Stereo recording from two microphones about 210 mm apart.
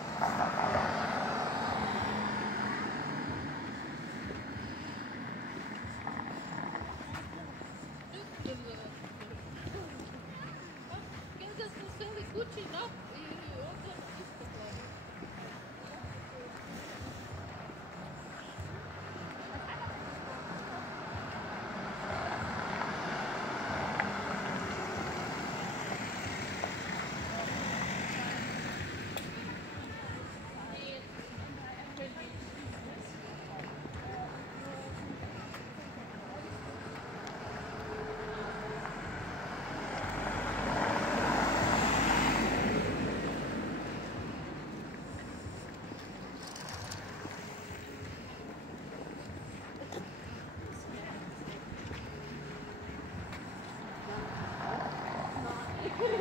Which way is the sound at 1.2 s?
15° right (ahead or behind).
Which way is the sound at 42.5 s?
45° left (ahead or behind).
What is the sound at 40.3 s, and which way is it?
Vehicle, 5° left (ahead or behind).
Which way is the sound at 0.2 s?
10° left (ahead or behind).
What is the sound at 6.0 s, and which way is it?
Vehicle, 40° right (ahead or behind).